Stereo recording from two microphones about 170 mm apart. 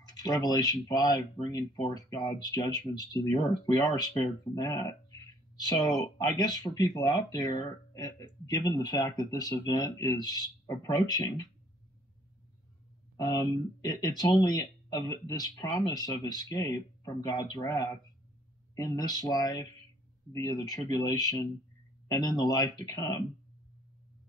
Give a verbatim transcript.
Revelation five, bringing forth God's judgments to the earth. We are spared from that. So I guess for people out there, given the fact that this event is approaching, um, it, it's only of this promise of escape from God's wrath in this life via the tribulation and in the life to come.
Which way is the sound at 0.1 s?
25° left (ahead or behind).